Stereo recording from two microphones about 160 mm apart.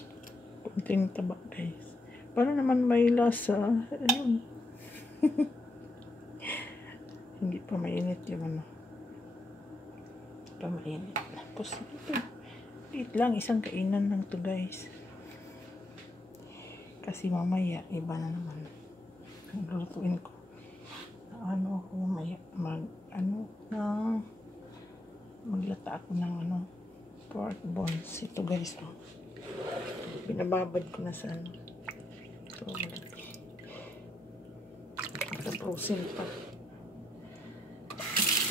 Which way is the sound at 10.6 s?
Centre (ahead or behind).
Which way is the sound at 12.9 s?
10° left (ahead or behind).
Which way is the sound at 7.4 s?
10° left (ahead or behind).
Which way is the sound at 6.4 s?
10° left (ahead or behind).